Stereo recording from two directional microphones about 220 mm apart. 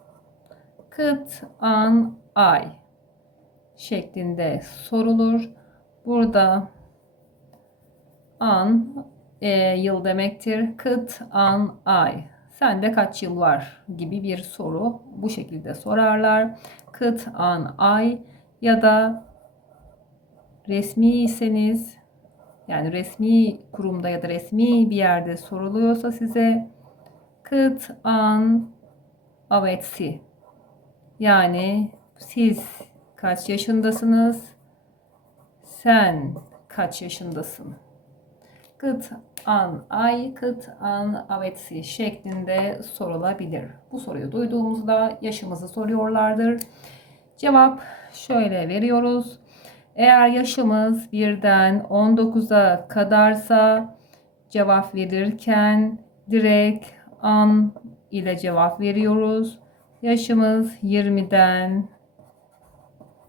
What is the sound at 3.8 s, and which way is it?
Speech, 55° left (ahead or behind).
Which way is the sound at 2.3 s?
60° left (ahead or behind).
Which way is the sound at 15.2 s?
60° left (ahead or behind).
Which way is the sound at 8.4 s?
60° left (ahead or behind).